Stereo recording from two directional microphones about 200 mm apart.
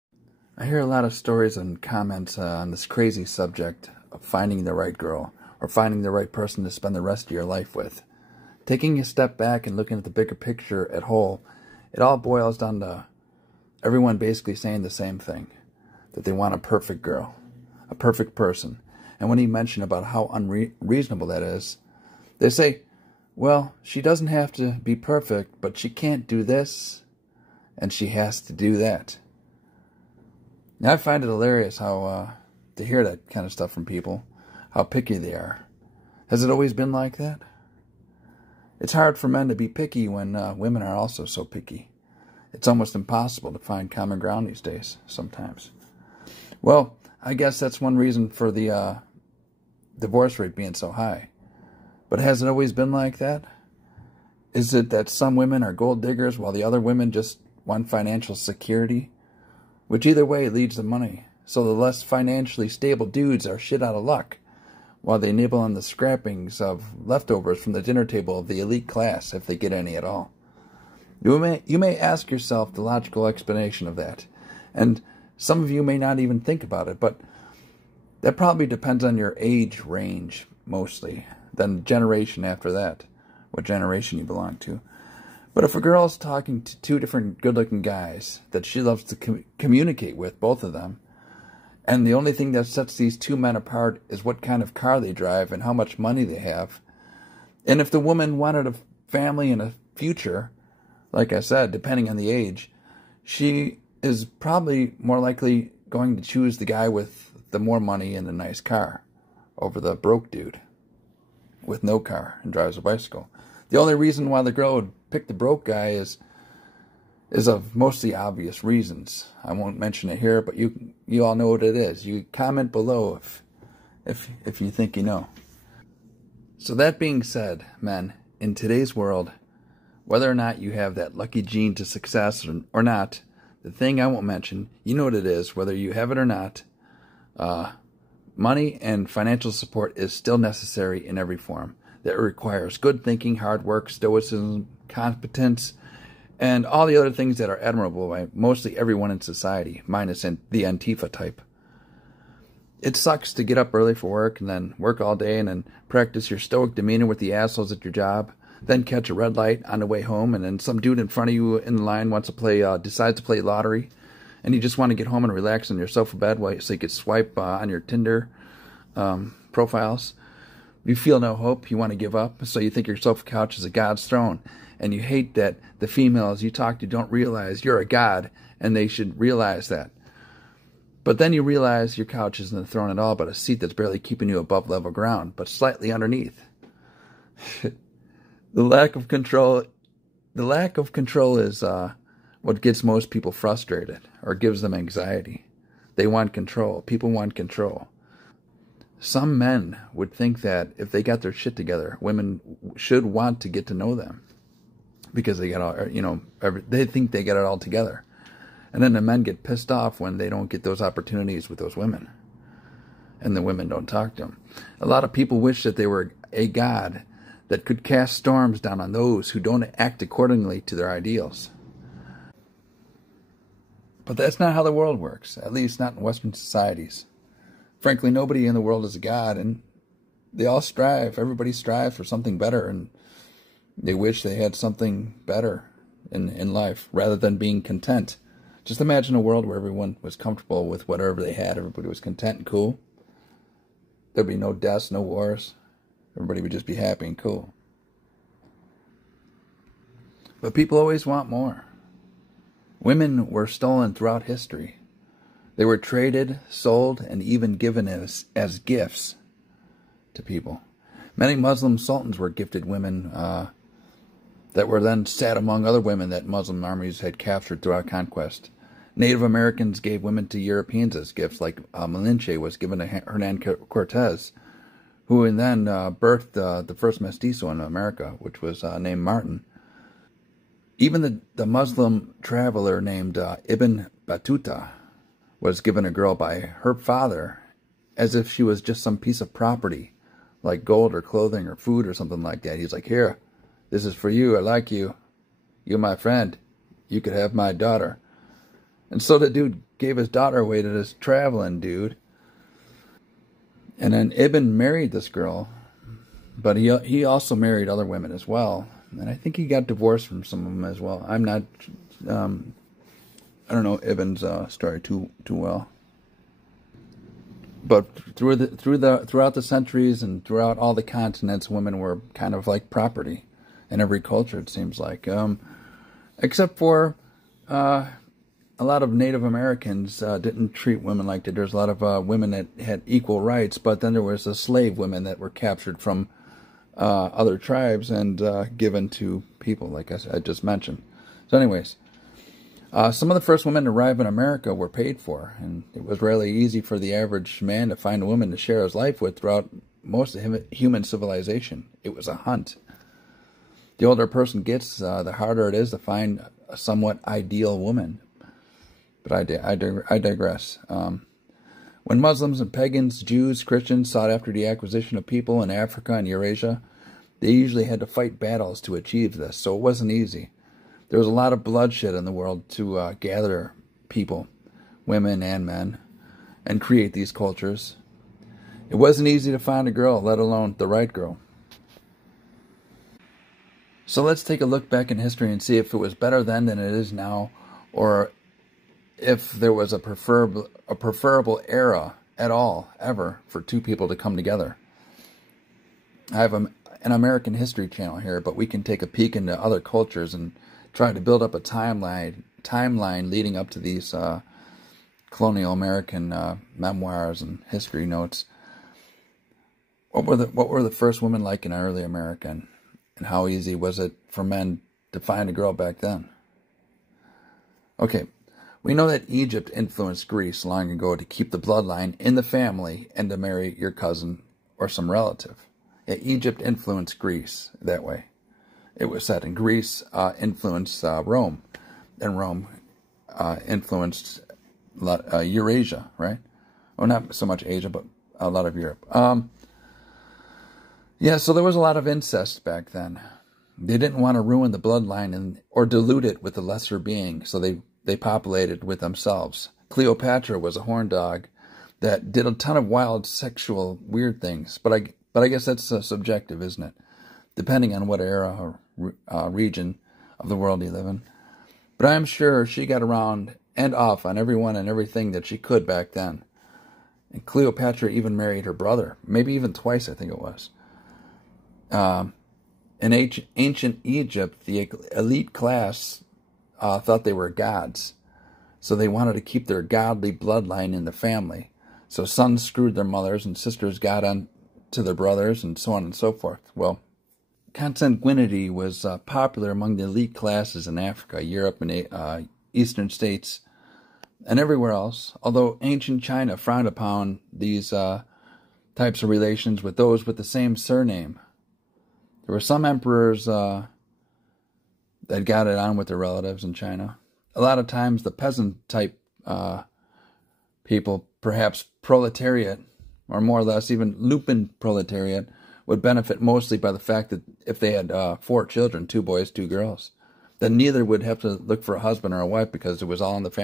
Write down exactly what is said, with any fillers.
I hear a lot of stories and comments uh, on this crazy subject of finding the right girl or finding the right person to spend the rest of your life with. Taking a step back and looking at the bigger picture at whole, it all boils down to everyone basically saying the same thing, that they want a perfect girl, a perfect person. And when you mention about how unreasonable that is, they say, well, she doesn't have to be perfect, but she can't do this, and she has to do that. Now, I find it hilarious how uh, to hear that kind of stuff from people, how picky they are. Has it always been like that? It's hard for men to be picky when uh, women are also so picky. It's almost impossible to find common ground these days, sometimes. Well, I guess that's one reason for the uh, divorce rate being so high. But has it always been like that? Is it that some women are gold diggers while the other women just want financial security? Which either way leads to money. So the less financially stable dudes are shit out of luck, while they nibble on the scrappings of leftovers from the dinner table of the elite class, if they get any at all. You may, you may ask yourself the logical explanation of that, and some of you may not even think about it, but that probably depends on your age range, mostly, then the generation after that, what generation you belong to. But if a girl is talking to two different good-looking guys that she loves to com communicate with, both of them, and the only thing that sets these two men apart is what kind of car they drive and how much money they have, and if the woman wanted a family and a future, like I said, depending on the age, she is probably more likely going to choose the guy with the more money and the nice car over the broke dude with no car and drives a bicycle. The only reason why the girl would pick the broke guy is is of mostly obvious reasons. I won't mention it here, but you you all know what it is. You comment below if if if you think you know. So that being said, men, in today's world, whether or not you have that lucky gene to success or, or not, the thing I won't mention, you know what it is, whether you have it or not, uh, money and financial support is still necessary in every form. That requires good thinking, hard work, stoicism, competence, and all the other things that are admirable by mostly everyone in society, minus the Antifa type. It sucks to get up early for work and then work all day and then practice your stoic demeanor with the assholes at your job, then catch a red light on the way home, and then some dude in front of you in the line wants to play, uh, decides to play lottery, and you just want to get home and relax on your sofa bed while so you could swipe uh, on your Tinder um, profiles. You feel no hope, you want to give up, so you think your sofa couch is a god's throne, and you hate that the females you talk to don't realize you're a god, and they should realize that. But then you realize your couch isn't a throne at all, but a seat that's barely keeping you above level ground, but slightly underneath. The lack of control, the lack of control is uh, what gets most people frustrated, or gives them anxiety. They want control. People want control. Some men would think that if they got their shit together, women should want to get to know them because they got all, you know, every, they think they got it all together. And then the men get pissed off when they don't get those opportunities with those women, and the women don't talk to them. A lot of people wish that they were a god that could cast storms down on those who don't act accordingly to their ideals. But that's not how the world works, at least not in Western societies. Frankly, nobody in the world is a god, and they all strive, everybody strives for something better, and they wish they had something better in, in life, rather than being content. Just imagine a world where everyone was comfortable with whatever they had, everybody was content and cool. There'd be no deaths, no wars. Everybody would just be happy and cool. But people always want more. Women were stolen throughout history. They were traded, sold, and even given as, as gifts to people. Many Muslim sultans were gifted women uh, that were then sat among other women that Muslim armies had captured throughout conquest. Native Americans gave women to Europeans as gifts, like uh, Malinche was given to Hernan Cortez, who then uh, birthed uh, the first mestizo in America, which was uh, named Martin. Even the, the Muslim traveler named uh, Ibn Battuta was given a girl by her father as if she was just some piece of property, like gold or clothing or food or something like that. He's like, here, this is for you. I like you. You're my friend. You could have my daughter. And so the dude gave his daughter away to this traveling dude. And then Ibn married this girl, but he he also married other women as well. And I think he got divorced from some of them as well. I'm not, um, I don't know Ibn's uh, story too too well. But through the through the throughout the centuries and throughout all the continents, women were kind of like property in every culture. It seems like, um, except for uh, a lot of Native Americans uh, didn't treat women like that. There's a lot of uh, women that had equal rights, but then there was the slave women that were captured from uh, other tribes and uh, given to people, like I, I just mentioned. So anyways, uh, some of the first women to arrive in America were paid for, and it was rarely easy for the average man to find a woman to share his life with throughout most of human civilization. It was a hunt. The older a person gets, uh, the harder it is to find a somewhat ideal woman. But I, di I, dig I digress. Um, when Muslims and pagans, Jews, Christians sought after the acquisition of people in Africa and Eurasia, they usually had to fight battles to achieve this, so it wasn't easy. There was a lot of bloodshed in the world to uh, gather people, women and men, and create these cultures. It wasn't easy to find a girl, let alone the right girl. So let's take a look back in history and see if it was better then than it is now, or if there was a preferable, a preferable era at all, ever, for two people to come together. I have a, an American History channel here, but we can take a peek into other cultures and try to build up a timeline timeline leading up to these uh, colonial American uh, memoirs and history notes. What were the what were the first women like in early America, and how easy was it for men to find a girl back then? Okay. We know that Egypt influenced Greece long ago to keep the bloodline in the family and to marry your cousin or some relative. Yeah, Egypt influenced Greece that way. It was said. And Greece uh, influenced uh, Rome. And Rome uh, influenced a lot, uh, Eurasia, right? Well, not so much Asia, but a lot of Europe. Um, yeah, so there was a lot of incest back then. They didn't want to ruin the bloodline and or dilute it with the lesser being, so they They populated with themselves. Cleopatra was a horn dog that did a ton of wild, sexual, weird things. But I, but I guess that's uh, subjective, isn't it? Depending on what era or uh, region of the world you live in. But I'm sure she got around and off on everyone and everything that she could back then. And Cleopatra even married her brother. Maybe even twice, I think it was. Um, in ancient Egypt, the elite class Uh, thought they were gods, so they wanted to keep their godly bloodline in the family. So sons screwed their mothers, and sisters got on to their brothers, and so on and so forth. Well, consanguinity was uh, popular among the elite classes in Africa, Europe, and uh, eastern states, and everywhere else, although ancient China frowned upon these uh, types of relations with those with the same surname. There were some emperors uh, that got it on with their relatives in China. A lot of times the peasant-type uh, people, perhaps proletariat, or more or less even lumpen proletariat, would benefit mostly by the fact that if they had uh, four children, two boys, two girls, then neither would have to look for a husband or a wife because it was all in the family.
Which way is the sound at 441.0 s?
20° left (ahead or behind).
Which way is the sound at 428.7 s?
20° left (ahead or behind).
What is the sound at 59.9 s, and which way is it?
Speech, 40° left (ahead or behind).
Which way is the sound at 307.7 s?
15° left (ahead or behind).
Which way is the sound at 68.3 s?
20° left (ahead or behind).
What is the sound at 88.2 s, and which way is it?
Speech, 35° left (ahead or behind).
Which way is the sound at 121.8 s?
35° left (ahead or behind).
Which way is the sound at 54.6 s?
30° left (ahead or behind).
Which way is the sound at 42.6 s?
20° left (ahead or behind).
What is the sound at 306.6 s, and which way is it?
Speech, 30° left (ahead or behind).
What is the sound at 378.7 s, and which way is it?
Speech, 15° left (ahead or behind).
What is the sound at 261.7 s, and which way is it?
Speech, 20° left (ahead or behind).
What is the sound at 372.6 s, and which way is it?
Speech, 5° left (ahead or behind).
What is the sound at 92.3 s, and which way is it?
Speech, 20° left (ahead or behind).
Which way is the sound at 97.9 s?
20° left (ahead or behind).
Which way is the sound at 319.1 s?
25° left (ahead or behind).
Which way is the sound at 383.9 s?
15° left (ahead or behind).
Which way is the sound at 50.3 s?
40° left (ahead or behind).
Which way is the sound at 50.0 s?
20° left (ahead or behind).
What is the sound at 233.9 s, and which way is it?
Speech, 20° left (ahead or behind).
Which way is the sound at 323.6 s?
30° left (ahead or behind).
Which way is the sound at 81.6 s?
20° left (ahead or behind).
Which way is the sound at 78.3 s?
20° left (ahead or behind).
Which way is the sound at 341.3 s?
25° left (ahead or behind).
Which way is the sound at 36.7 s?
20° left (ahead or behind).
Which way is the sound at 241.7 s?
20° left (ahead or behind).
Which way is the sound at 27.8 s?
40° left (ahead or behind).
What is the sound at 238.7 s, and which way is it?
Speech, 20° left (ahead or behind).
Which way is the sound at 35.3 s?
20° left (ahead or behind).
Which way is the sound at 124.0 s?
30° left (ahead or behind).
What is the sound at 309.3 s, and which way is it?
Speech, 10° left (ahead or behind).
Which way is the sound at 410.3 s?
20° left (ahead or behind).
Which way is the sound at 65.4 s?
20° left (ahead or behind).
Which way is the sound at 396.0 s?
20° left (ahead or behind).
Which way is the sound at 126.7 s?
5° left (ahead or behind).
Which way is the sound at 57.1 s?
35° left (ahead or behind).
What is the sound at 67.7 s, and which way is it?
Speech, 40° left (ahead or behind).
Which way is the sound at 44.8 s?
35° left (ahead or behind).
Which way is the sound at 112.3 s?
30° left (ahead or behind).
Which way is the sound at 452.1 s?
15° left (ahead or behind).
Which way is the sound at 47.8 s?
25° left (ahead or behind).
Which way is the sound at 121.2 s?
20° left (ahead or behind).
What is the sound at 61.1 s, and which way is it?
Speech, 40° left (ahead or behind).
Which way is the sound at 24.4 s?
45° left (ahead or behind).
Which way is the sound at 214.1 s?
10° left (ahead or behind).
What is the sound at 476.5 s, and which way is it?
Speech, 20° left (ahead or behind).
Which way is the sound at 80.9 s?
35° left (ahead or behind).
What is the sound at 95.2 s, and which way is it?
Speech, 20° left (ahead or behind).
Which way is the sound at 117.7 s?
20° left (ahead or behind).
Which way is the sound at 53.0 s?
35° left (ahead or behind).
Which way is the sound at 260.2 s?
15° left (ahead or behind).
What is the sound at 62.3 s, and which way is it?
Speech, 40° left (ahead or behind).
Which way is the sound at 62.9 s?
20° left (ahead or behind).